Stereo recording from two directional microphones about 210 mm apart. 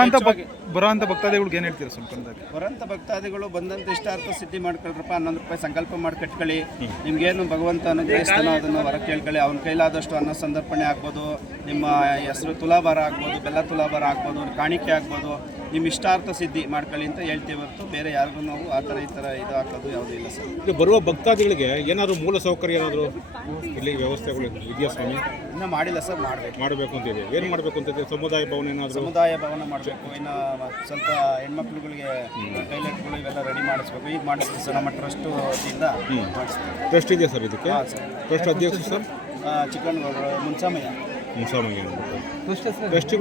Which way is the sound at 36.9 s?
35° left (ahead or behind).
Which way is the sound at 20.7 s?
35° left (ahead or behind).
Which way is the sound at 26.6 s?
40° left (ahead or behind).